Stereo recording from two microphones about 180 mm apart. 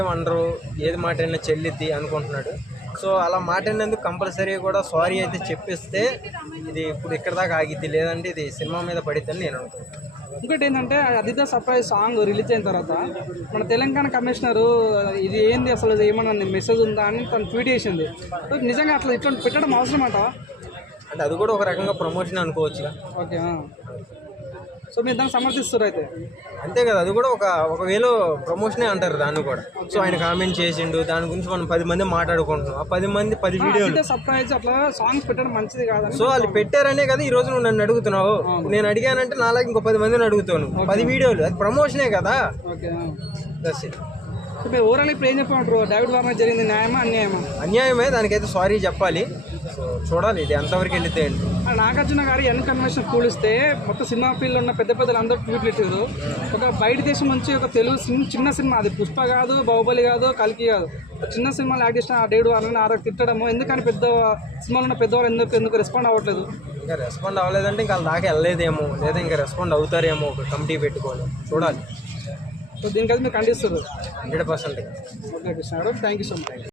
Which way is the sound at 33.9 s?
65° left (ahead or behind).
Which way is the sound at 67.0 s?
Centre (ahead or behind).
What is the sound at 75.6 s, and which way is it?
Speech, 70° left (ahead or behind).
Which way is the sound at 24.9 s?
70° left (ahead or behind).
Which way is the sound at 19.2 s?
65° left (ahead or behind).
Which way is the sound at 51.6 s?
65° left (ahead or behind).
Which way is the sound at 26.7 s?
Centre (ahead or behind).